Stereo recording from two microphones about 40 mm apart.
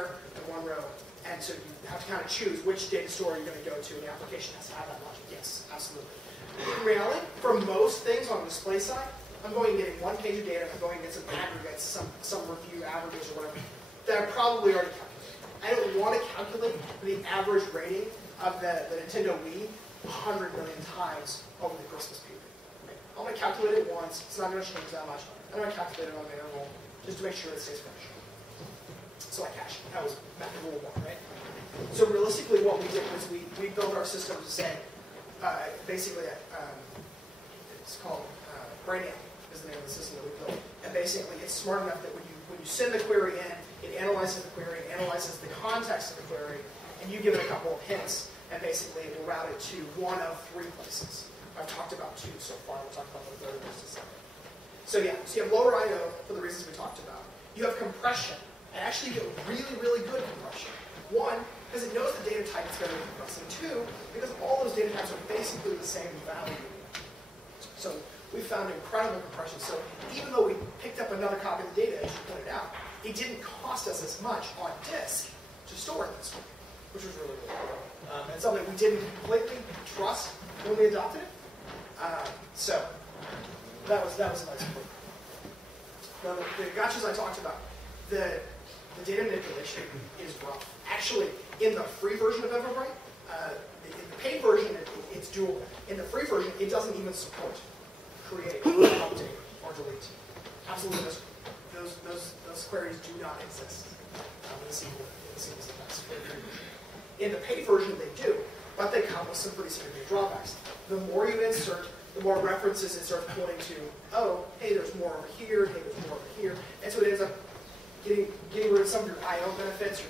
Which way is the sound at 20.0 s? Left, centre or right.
Centre.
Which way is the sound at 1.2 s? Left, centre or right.
Centre.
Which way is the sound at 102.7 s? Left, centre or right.
Centre.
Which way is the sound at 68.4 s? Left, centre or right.
Centre.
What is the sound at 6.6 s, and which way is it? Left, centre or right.
Speech, centre.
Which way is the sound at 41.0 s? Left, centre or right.
Centre.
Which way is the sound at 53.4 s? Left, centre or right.
Centre.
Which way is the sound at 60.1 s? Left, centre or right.
Centre.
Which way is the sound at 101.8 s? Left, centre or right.
Centre.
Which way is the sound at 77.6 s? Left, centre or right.
Centre.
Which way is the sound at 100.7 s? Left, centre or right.
Centre.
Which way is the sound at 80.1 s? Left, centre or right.
Centre.